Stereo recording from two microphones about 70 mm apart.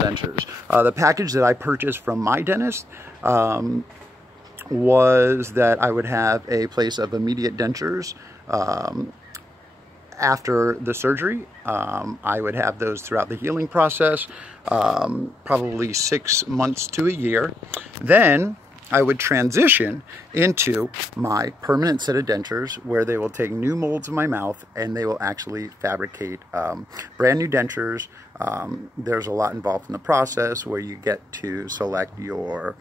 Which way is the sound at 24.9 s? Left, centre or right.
Right.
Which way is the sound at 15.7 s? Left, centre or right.
Right.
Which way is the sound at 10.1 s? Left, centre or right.
Right.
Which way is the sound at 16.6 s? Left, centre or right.
Right.